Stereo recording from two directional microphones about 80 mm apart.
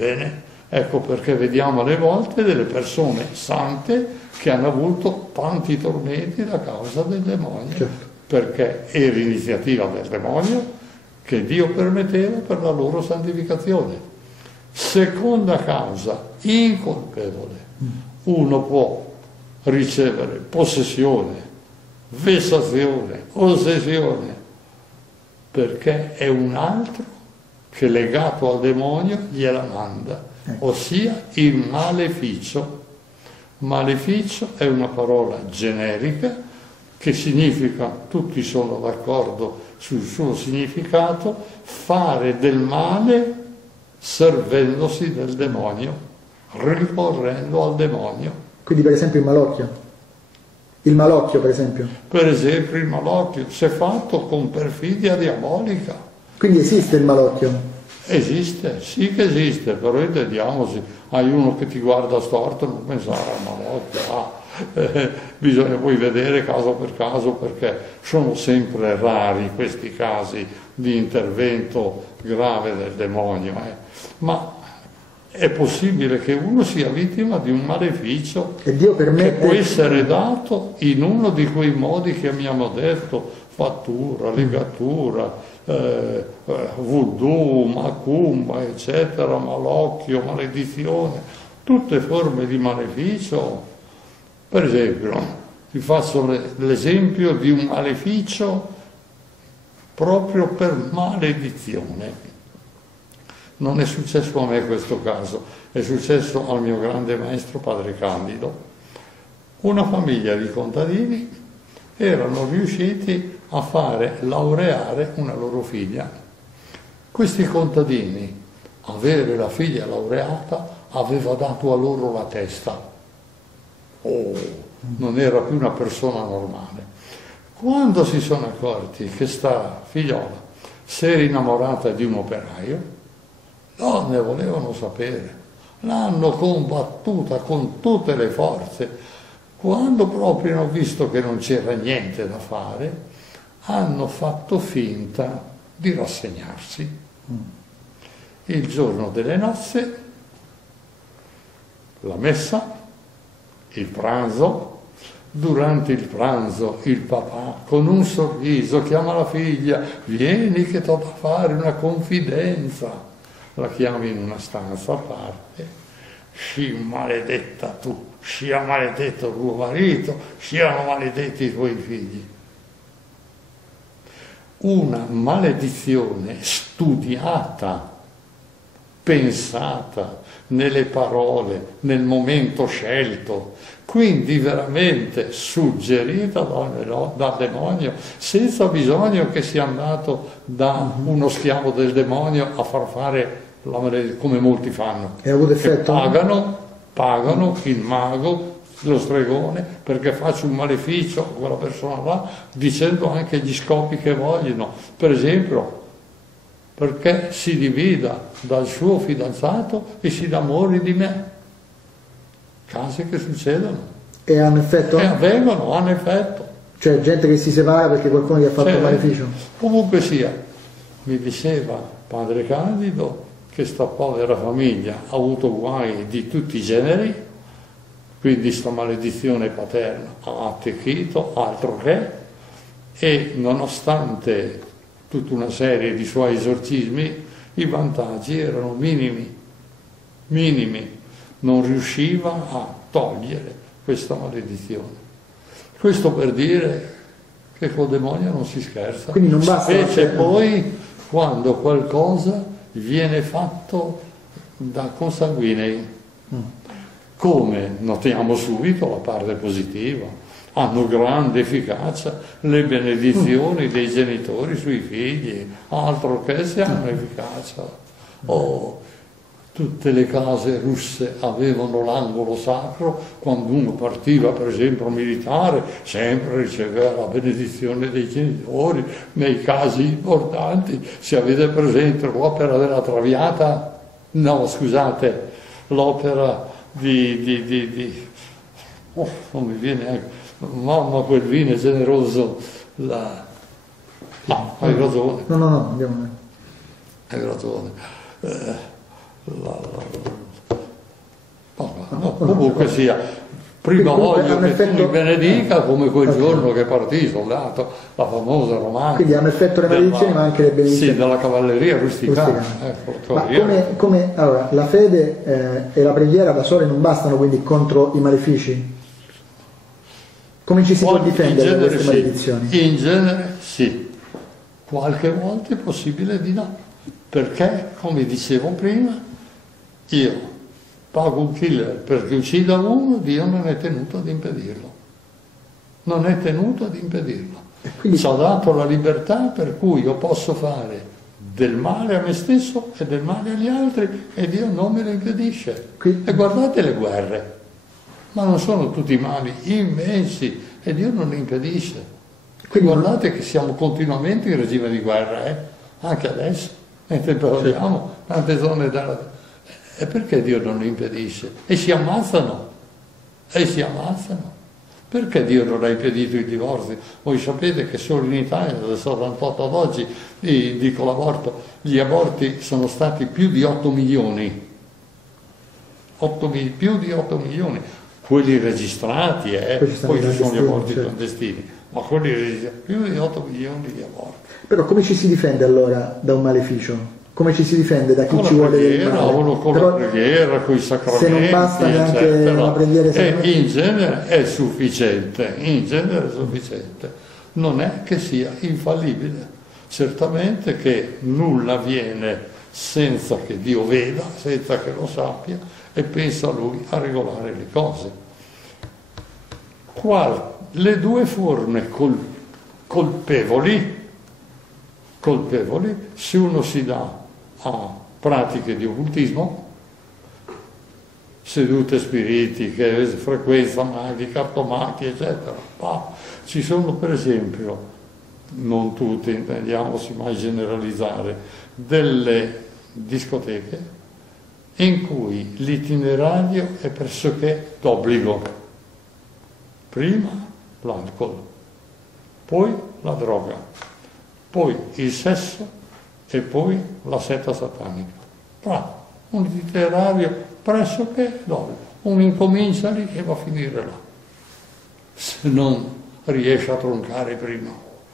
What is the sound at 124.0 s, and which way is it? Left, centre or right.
Speech, centre.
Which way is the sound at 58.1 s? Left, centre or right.
Centre.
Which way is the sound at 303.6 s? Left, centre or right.
Centre.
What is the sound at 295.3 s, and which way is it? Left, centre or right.
Speech, left.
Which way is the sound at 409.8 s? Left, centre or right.
Centre.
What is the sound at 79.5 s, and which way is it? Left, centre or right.
Speech, centre.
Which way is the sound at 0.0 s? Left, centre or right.
Centre.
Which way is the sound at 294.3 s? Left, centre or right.
Centre.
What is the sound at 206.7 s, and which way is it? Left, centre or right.
A man's voice, centre.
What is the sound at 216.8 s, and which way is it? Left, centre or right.
A man's voice, left.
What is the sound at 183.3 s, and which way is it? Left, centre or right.
A man's voice, centre.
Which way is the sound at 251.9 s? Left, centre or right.
Centre.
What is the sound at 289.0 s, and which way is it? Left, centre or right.
Speech, centre.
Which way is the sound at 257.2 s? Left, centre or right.
Centre.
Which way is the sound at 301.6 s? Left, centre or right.
Centre.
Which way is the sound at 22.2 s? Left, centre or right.
Centre.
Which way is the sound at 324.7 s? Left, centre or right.
Centre.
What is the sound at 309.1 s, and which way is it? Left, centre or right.
Speech, left.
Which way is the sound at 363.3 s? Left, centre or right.
Centre.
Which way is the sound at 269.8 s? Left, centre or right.
Centre.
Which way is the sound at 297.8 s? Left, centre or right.
Centre.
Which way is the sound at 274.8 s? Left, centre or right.
Centre.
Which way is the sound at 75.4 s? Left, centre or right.
Centre.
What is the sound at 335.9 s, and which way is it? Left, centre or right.
A man's voice, centre.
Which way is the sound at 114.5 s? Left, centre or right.
Centre.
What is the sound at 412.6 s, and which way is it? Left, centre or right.
A man's voice, centre.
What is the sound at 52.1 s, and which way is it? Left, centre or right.
A man's voice, centre.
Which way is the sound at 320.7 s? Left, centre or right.
Centre.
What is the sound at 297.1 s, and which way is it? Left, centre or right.
Speech, centre.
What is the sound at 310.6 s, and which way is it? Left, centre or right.
A man's voice, centre.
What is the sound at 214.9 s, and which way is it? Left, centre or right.
A man's voice, centre.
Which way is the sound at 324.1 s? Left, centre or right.
Centre.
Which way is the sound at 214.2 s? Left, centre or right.
Left.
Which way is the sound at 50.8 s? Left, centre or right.
Left.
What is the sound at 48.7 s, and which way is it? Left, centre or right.
Speech, left.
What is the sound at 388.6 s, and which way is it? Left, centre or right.
Speech, centre.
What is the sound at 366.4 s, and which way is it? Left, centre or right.
Speech, centre.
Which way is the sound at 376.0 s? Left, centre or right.
Centre.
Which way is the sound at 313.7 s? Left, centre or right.
Left.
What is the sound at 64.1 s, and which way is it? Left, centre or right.
A man's voice, centre.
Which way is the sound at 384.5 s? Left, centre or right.
Left.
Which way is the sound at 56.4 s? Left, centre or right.
Left.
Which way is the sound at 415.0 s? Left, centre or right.
Centre.